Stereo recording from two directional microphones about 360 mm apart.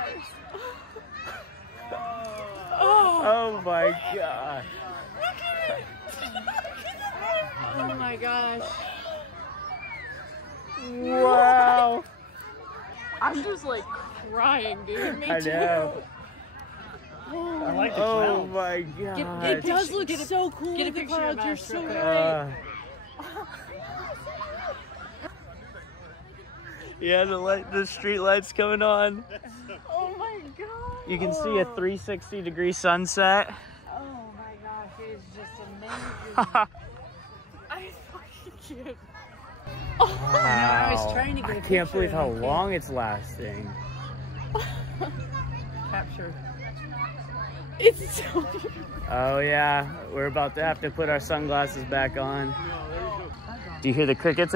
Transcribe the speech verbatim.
Oh my gosh. Look at it. Oh my gosh. Wow. I'm just like crying, dude. Me too. I know. Oh, I like the oh my god. Get, it does look a, so cool. Get a picture of You're so right. Uh, yeah, the light, the street lights coming on. Oh my god. You can oh. see a three sixty degree sunset. Oh my gosh, it's just amazing. I fucking can't. Oh, wow. I was trying to get a I can't believe how long it's lasting. Capture. It's so beautiful. Oh yeah, we're about to have to put our sunglasses back on. Do you hear the crickets?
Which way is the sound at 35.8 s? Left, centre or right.
Centre.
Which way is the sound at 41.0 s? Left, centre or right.
Centre.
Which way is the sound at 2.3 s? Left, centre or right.
Centre.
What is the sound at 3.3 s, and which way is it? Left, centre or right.
Speech, centre.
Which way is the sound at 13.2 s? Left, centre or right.
Centre.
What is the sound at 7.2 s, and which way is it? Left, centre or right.
Music, centre.